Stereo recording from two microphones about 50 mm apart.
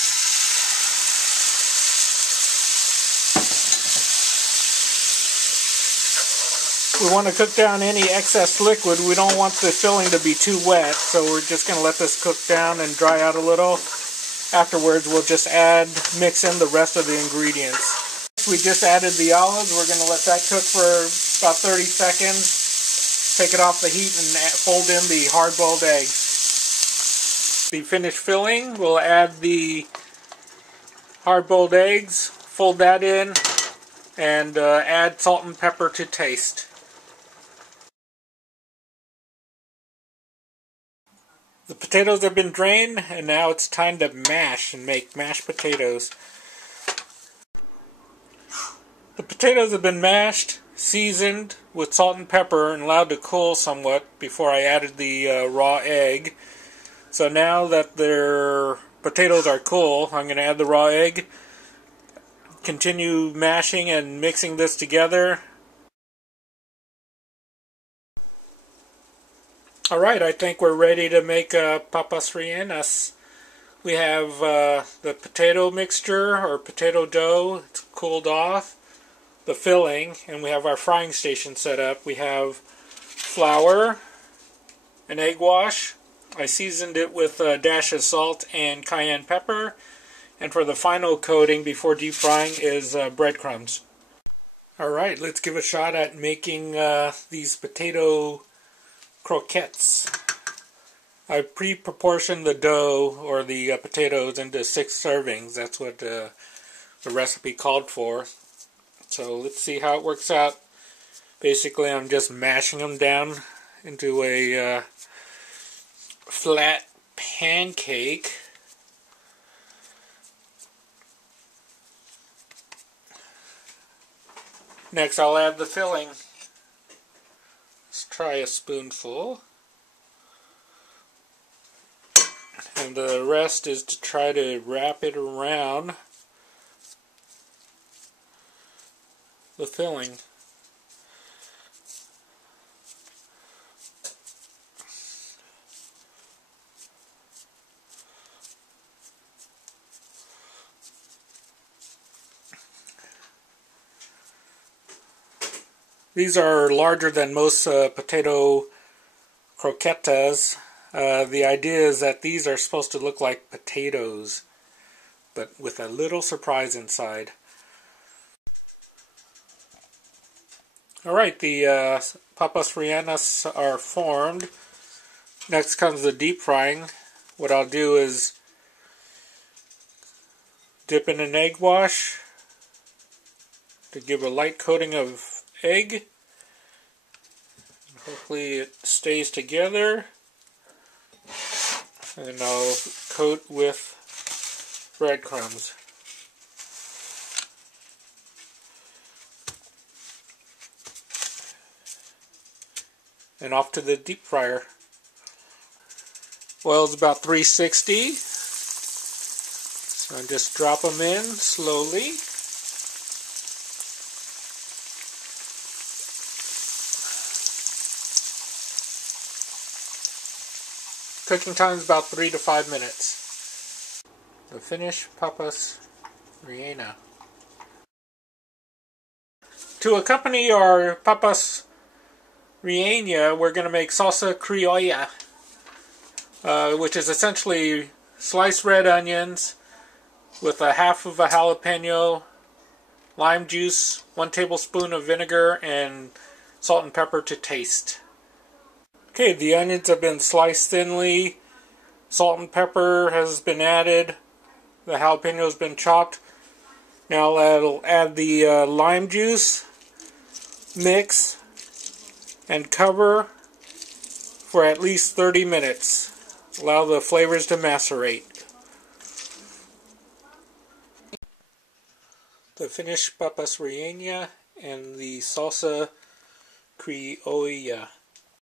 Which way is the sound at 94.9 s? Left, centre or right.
Right.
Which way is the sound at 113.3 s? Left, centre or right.
Right.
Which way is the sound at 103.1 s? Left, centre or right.
Right.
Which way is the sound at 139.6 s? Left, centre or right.
Right.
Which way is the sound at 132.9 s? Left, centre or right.
Right.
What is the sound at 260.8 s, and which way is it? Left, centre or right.
Speech, right.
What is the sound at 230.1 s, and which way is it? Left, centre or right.
Speech, centre.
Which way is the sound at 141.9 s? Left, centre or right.
Centre.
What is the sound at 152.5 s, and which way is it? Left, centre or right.
Dog, right.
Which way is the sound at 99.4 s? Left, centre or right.
Right.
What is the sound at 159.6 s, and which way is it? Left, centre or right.
Speech, right.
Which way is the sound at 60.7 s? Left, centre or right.
Right.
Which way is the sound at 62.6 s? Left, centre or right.
Right.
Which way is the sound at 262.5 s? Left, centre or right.
Right.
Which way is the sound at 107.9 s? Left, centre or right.
Centre.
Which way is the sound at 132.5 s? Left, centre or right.
Right.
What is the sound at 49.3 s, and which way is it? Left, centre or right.
Speech, right.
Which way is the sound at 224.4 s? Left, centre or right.
Left.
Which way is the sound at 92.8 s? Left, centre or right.
Centre.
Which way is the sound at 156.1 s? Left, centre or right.
Right.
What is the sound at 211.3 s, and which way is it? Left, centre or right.
Speech, left.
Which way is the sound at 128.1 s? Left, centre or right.
Right.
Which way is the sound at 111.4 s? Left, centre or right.
Right.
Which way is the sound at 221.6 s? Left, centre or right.
Left.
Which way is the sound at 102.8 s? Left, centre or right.
Right.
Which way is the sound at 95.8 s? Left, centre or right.
Right.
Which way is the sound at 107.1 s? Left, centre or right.
Right.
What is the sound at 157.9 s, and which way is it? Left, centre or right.
Speech, right.